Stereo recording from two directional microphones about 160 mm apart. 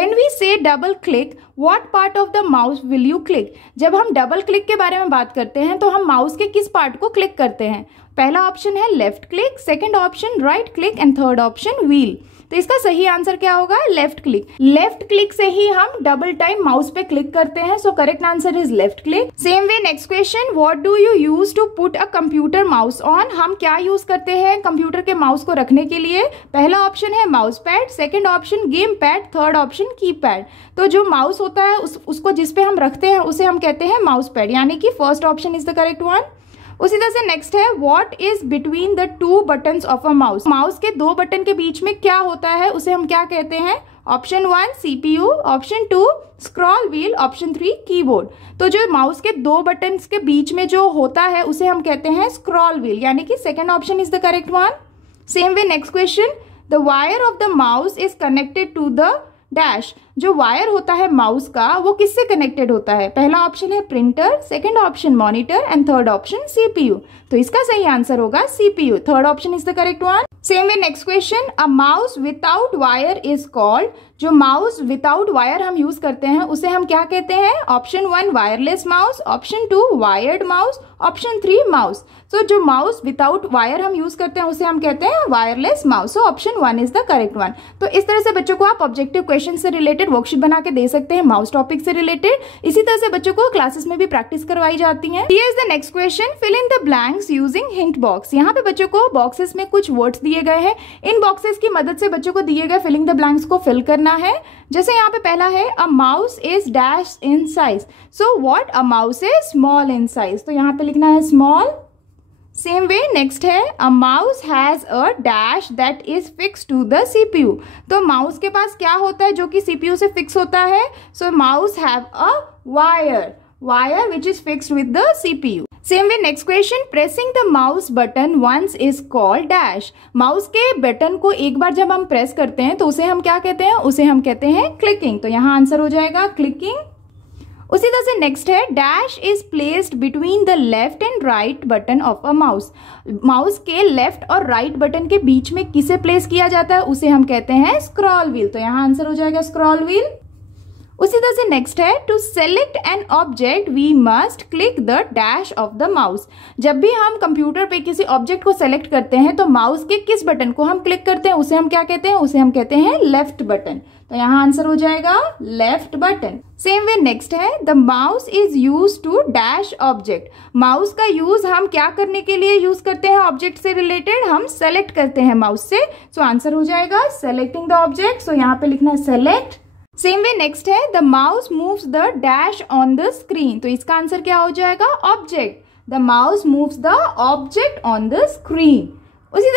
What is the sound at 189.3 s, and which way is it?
Speech, 45° left (ahead or behind).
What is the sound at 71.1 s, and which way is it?
Speech, 35° left (ahead or behind).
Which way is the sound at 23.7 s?
40° left (ahead or behind).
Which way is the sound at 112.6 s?
45° left (ahead or behind).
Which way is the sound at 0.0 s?
45° left (ahead or behind).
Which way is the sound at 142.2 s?
40° left (ahead or behind).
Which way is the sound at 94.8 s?
35° left (ahead or behind).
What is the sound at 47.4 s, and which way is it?
A woman's voice, 35° left (ahead or behind).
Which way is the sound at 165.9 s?
30° left (ahead or behind).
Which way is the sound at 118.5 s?
45° left (ahead or behind).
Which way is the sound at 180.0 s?
40° left (ahead or behind).